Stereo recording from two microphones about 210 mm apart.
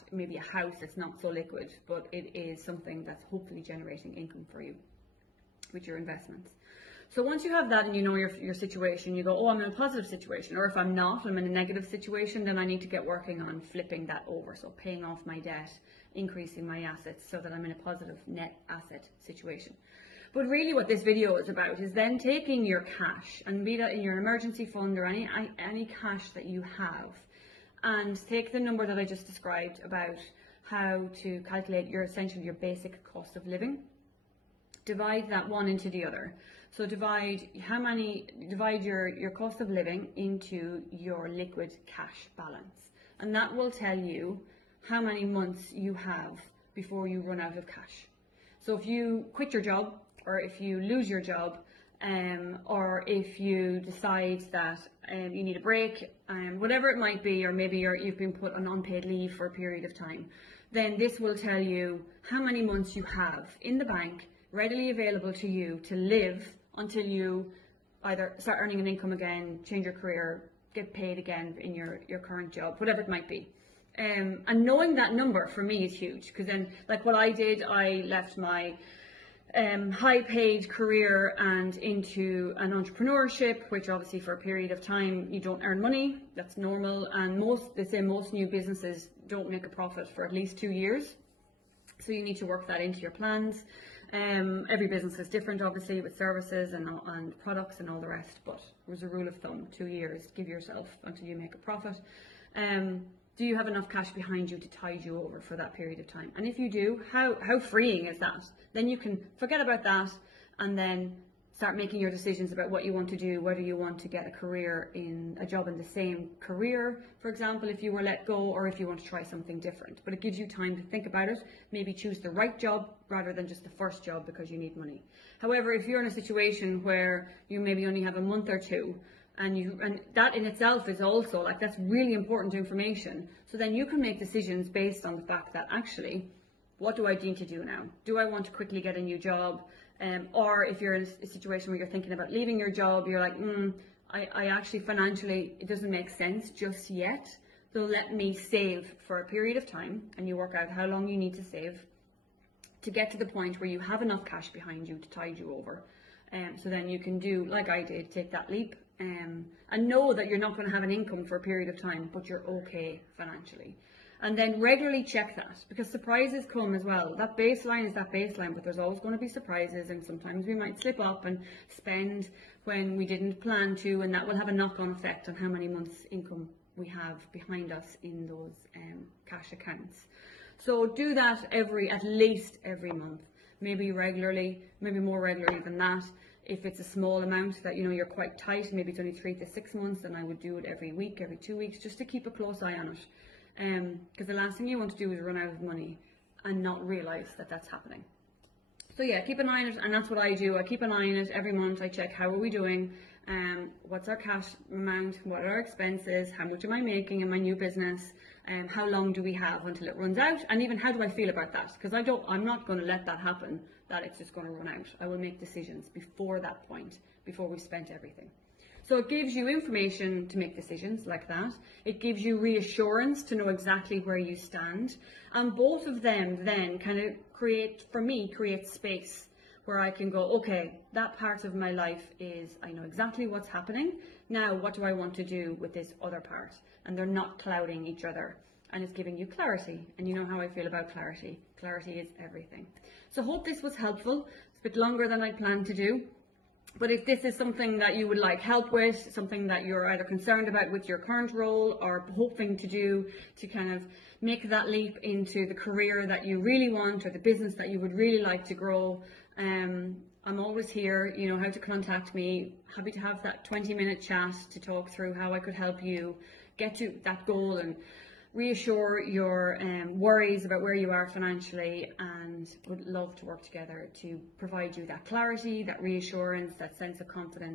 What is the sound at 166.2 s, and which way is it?
A woman's voice, 50° right (ahead or behind).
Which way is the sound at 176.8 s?
60° right (ahead or behind).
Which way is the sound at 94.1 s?
75° right (ahead or behind).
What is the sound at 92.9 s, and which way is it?
Speech, 65° right (ahead or behind).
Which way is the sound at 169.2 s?
60° right (ahead or behind).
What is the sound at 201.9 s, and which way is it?
Speech, centre (ahead or behind).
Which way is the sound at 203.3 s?
65° right (ahead or behind).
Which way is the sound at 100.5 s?
70° right (ahead or behind).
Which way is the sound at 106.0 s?
65° right (ahead or behind).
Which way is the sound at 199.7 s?
60° right (ahead or behind).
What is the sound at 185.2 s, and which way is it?
A woman's voice, 65° right (ahead or behind).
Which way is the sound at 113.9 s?
60° right (ahead or behind).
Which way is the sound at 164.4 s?
60° right (ahead or behind).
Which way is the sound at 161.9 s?
60° right (ahead or behind).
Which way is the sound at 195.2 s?
65° right (ahead or behind).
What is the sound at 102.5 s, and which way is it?
Speech, 75° right (ahead or behind).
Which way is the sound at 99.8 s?
5° right (ahead or behind).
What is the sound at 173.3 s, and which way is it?
Speech, 60° right (ahead or behind).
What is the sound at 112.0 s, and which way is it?
Speech, 60° right (ahead or behind).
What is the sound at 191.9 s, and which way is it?
Speech, 65° right (ahead or behind).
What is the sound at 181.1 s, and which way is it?
A woman's voice, 70° right (ahead or behind).